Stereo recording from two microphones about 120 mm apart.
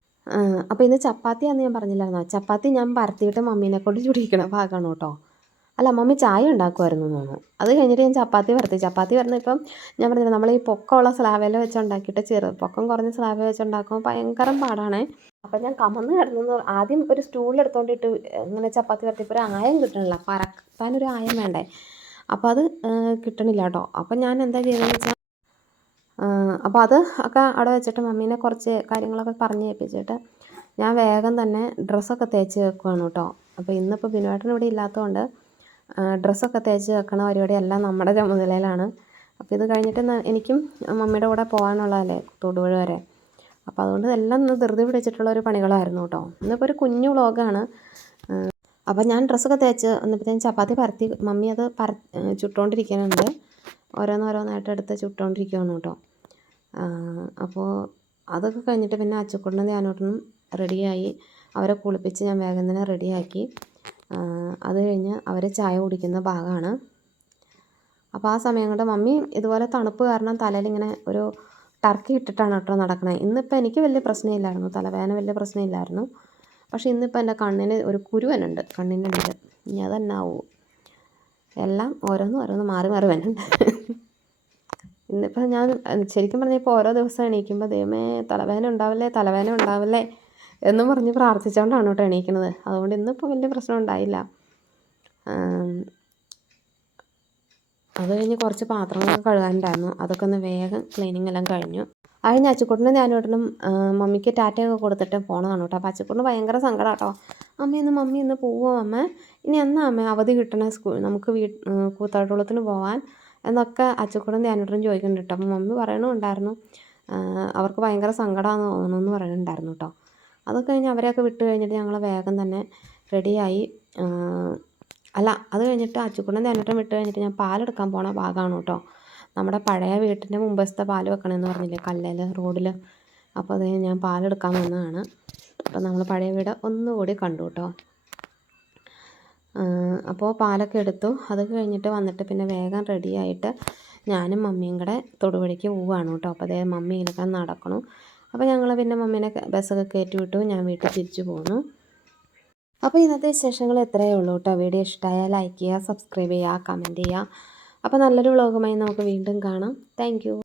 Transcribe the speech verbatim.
അപ്പോൾ ഇന്ന് ചപ്പാത്തിയാണെന്ന് ഞാൻ പറഞ്ഞില്ലായിരുന്നോ? ചപ്പാത്തി ഞാൻ പരത്തിയിട്ട് മമ്മീനെ കൊണ്ട് ചുടിയിക്കണ ഭാഗമാണ് കേട്ടോ. അല്ല, മമ്മി ചായ ഉണ്ടാക്കുമായിരുന്നു എന്ന് തോന്നുന്നു. അത് കഴിഞ്ഞിട്ട് ഞാൻ ചപ്പാത്തി പരത്തി. ചപ്പാത്തി പറഞ്ഞ ഇപ്പം ഞാൻ പറഞ്ഞില്ല, നമ്മൾ ഈ പൊക്കമുള്ള സ്ലാബിൽ വെച്ച് ഉണ്ടാക്കിയിട്ട് ചെറു പൊക്കം കുറഞ്ഞ സ്ലാബിൽ വെച്ച് ഉണ്ടാക്കുമ്പോൾ ഭയങ്കര പാടാണ്. അപ്പം ഞാൻ കമന്ന് കിടന്നു. ആദ്യം ഒരു സ്റ്റൂളെടുത്തോണ്ടിട്ട് ഇങ്ങനെ ചപ്പാത്തി പരത്തിയപ്പോൾ ഒരു ആയം കിട്ടണില്ല, പരത്താനൊരു ആയം വേണ്ടേ, അപ്പോൾ അത് കിട്ടണില്ല കേട്ടോ. അപ്പം ഞാൻ എന്താ ചെയ്തതെന്ന് വെച്ചാൽ, അപ്പോൾ അത് ഒക്കെ അവിടെ വെച്ചിട്ട് മമ്മീനെ കുറച്ച് കാര്യങ്ങളൊക്കെ പറഞ്ഞ് ഏൽപ്പിച്ചിട്ട് ഞാൻ വേഗം തന്നെ ഡ്രസ്സൊക്കെ തേച്ച് വെക്കുകയാണ് കേട്ടോ. അപ്പോൾ ഇന്നിപ്പോൾ ബിനുവേട്ടൻ ഇവിടെ ഇല്ലാത്തതുകൊണ്ട് ഡ്രസ്സൊക്കെ തേച്ച് വെക്കണ പരിപാടിയെല്ലാം നമ്മുടെ ചുമതലയിലാണ്. അപ്പോൾ ഇത് കഴിഞ്ഞിട്ട് എനിക്കും മമ്മിയുടെ കൂടെ പോകാനുള്ളതല്ലേ തൊടുപുഴ വരെ. അപ്പോൾ അതുകൊണ്ട് എല്ലാം ഇന്ന് ധൃതി പിടിച്ചിട്ടുള്ള ഒരു പണികളായിരുന്നു കേട്ടോ. ഇന്നിപ്പോൾ ഒരു കുഞ്ഞു വ്ളോഗാണ്. അപ്പോൾ ഞാൻ ഡ്രസ്സൊക്കെ തേച്ച് വന്നപ്പോഴത്തേക്കും ചപ്പാത്തി പരത്തി മമ്മി അത് പര ചുട്ടുകൊണ്ടിരിക്കുന്നുണ്ട്. ഓരോന്നോരോന്നായിട്ട് എടുത്ത് ചുട്ടുകൊണ്ടിരിക്കുകയാണ് കേട്ടോ. അപ്പോൾ അതൊക്കെ കഴിഞ്ഞിട്ട് പിന്നെ അച്ചുക്കുട്ടനും ധ്യാനോട്ടനും റെഡിയായി. അവരെ കുളിപ്പിച്ച് ഞാൻ വേഗം തന്നെ റെഡിയാക്കി. അത് കഴിഞ്ഞ് അവർ ചായ കുടിക്കുന്ന ഭാഗമാണ്. അപ്പോൾ ആ സമയം കൊണ്ട് മമ്മി ഇതുപോലെ തണുപ്പ് കാരണം തലയിൽ ഇങ്ങനെ ഒരു ടർക്കി ഇട്ടിട്ടാണ് കേട്ടോ നടക്കണേ. ഇന്നിപ്പോൾ എനിക്ക് വലിയ പ്രശ്നമില്ലായിരുന്നു, തലവേദന വലിയ പ്രശ്നമില്ലായിരുന്നു. പക്ഷേ ഇന്നിപ്പോൾ എൻ്റെ കണ്ണിന് ഒരു കുരുവനുണ്ട്, കണ്ണിൻ്റെ ഉള്ളിൽ. ഇനി അതന്നെ ആവും, എല്ലാം ഓരോന്നും ഓരോന്ന് മാറി മാറി വരുന്നുണ്ട്. ഇന്നിപ്പോൾ ഞാൻ ശരിക്കും പറഞ്ഞാൽ ഇപ്പോൾ ഓരോ ദിവസം എണീക്കുമ്പോൾ ദൈവമേ തലവേദന ഉണ്ടാവില്ലേ തലവേദന ഉണ്ടാവില്ലേ എന്നും പറഞ്ഞ് പ്രാർത്ഥിച്ചുകൊണ്ടാണ് കേട്ടോ എണീക്കുന്നത്. അതുകൊണ്ട് ഇന്നിപ്പോൾ വലിയ പ്രശ്നം ഉണ്ടായില്ല. അത് കഴിഞ്ഞ് കുറച്ച് പാത്രങ്ങളൊക്കെ കഴുകാനുണ്ടായിരുന്നു, അതൊക്കെ ഒന്ന് വേഗം ക്ലീനിങ് എല്ലാം കഴിഞ്ഞു. കഴിഞ്ഞ് അച്ചുക്കുട്ടനും ധ്യാനോട്ടനും മമ്മിക്ക് ടാറ്റയൊക്കെ കൊടുത്തിട്ട് പോണതാണ് കേട്ടോ. അപ്പോൾ അച്ചുക്കുട്ടന് ഭയങ്കര സങ്കടം കേട്ടോ. അമ്മ ഇന്ന് മമ്മി ഇന്ന് പോവോ അമ്മ, ഇനി എന്നാ അമ്മ അവധി കിട്ടണ സ്കൂൾ നമുക്ക് വീ കൂത്താട്ടുകുളത്തിന് പോകാൻ എന്നൊക്കെ അച്ചുക്കുട്ടനും ധ്യാനോട്ടനും ചോദിക്കുന്നുണ്ട് കേട്ടോ. അപ്പോൾ മമ്മി പറയണുണ്ടായിരുന്നു അവർക്ക് ഭയങ്കര സങ്കടമാണെന്ന് തോന്നുന്നു എന്ന് പറയുന്നുണ്ടായിരുന്നു കേട്ടോ. അതൊക്കെ കഴിഞ്ഞ് അവരെയൊക്കെ വിട്ട് കഴിഞ്ഞിട്ട് ഞങ്ങൾ വേഗം തന്നെ റെഡിയായി. അല്ല അത് കഴിഞ്ഞിട്ട് അച്ചുക്കുട്ടനും ധ്യാനോട്ടനും വിട്ട് കഴിഞ്ഞിട്ട് ഞാൻ പാലെടുക്കാൻ പോണ ഭാഗമാണ് കേട്ടോ. നമ്മുടെ പഴയ വീട്ടിൻ്റെ മുമ്പത്തെ പാല് വെക്കണമെന്ന് പറഞ്ഞില്ലേ കല്ലേൽ റോഡിൽ, അപ്പോൾ അത് ഞാൻ പാലെടുക്കാൻ വന്നതാണ്. അപ്പോൾ നമ്മൾ പഴയ വീട് ഒന്നുകൂടി കണ്ടു കേട്ടോ. അപ്പോൾ പാലൊക്കെ എടുത്തു. അത് കഴിഞ്ഞിട്ട് വന്നിട്ട് പിന്നെ വേഗം റെഡിയായിട്ട് ഞാനും മമ്മിയും കൂടെ തൊടുപുഴയ്ക്ക് പോവുകയാണ് കേട്ടോ. അപ്പോൾ അതേ മമ്മി ഇതിനൊക്കെ നടക്കണു. അപ്പോൾ ഞങ്ങൾ പിന്നെ മമ്മീനെ ബസ്സൊക്കെ കയറ്റി വിട്ടു, ഞാൻ വീട്ടിൽ തിരിച്ചു പോന്നു. അപ്പോൾ ഇന്നത്തെ വിശേഷങ്ങൾ എത്രയേ ഉള്ളൂ കേട്ടോ. വീഡിയോ ഇഷ്ടമായാൽ ലൈക്ക് ചെയ്യുക, സബ്സ്ക്രൈബ് ചെയ്യുക, കമൻറ്റ് ചെയ്യുക. അപ്പോൾ നല്ലൊരു വ്ളോഗുമായി നമുക്ക് വീണ്ടും കാണാം. താങ്ക്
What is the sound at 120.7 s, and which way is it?
A woman's voice, 25° right (ahead or behind).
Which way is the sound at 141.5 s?
15° right (ahead or behind).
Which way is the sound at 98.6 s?
5° left (ahead or behind).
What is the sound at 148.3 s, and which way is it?
A woman's voice, 20° right (ahead or behind).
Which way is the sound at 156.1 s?
20° right (ahead or behind).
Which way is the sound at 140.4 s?
20° right (ahead or behind).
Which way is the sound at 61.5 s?
25° right (ahead or behind).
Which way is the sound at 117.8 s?
25° right (ahead or behind).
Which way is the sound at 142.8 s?
10° right (ahead or behind).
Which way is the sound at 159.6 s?
45° left (ahead or behind).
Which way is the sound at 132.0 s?
25° right (ahead or behind).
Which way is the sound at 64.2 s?
40° right (ahead or behind).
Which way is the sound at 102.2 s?
30° right (ahead or behind).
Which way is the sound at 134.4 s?
Centre (ahead or behind).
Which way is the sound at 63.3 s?
5° right (ahead or behind).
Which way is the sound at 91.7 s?
15° right (ahead or behind).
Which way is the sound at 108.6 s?
15° right (ahead or behind).